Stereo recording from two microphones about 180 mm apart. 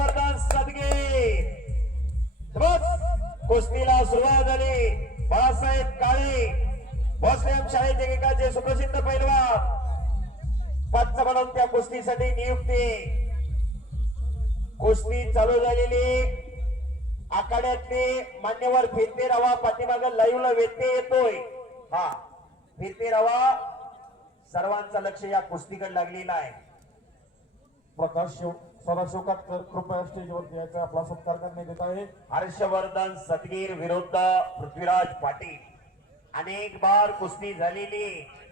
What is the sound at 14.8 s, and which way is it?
A man's voice, 45° left (ahead or behind).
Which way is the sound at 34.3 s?
40° left (ahead or behind).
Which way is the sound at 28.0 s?
45° left (ahead or behind).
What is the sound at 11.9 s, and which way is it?
A man's voice, 50° left (ahead or behind).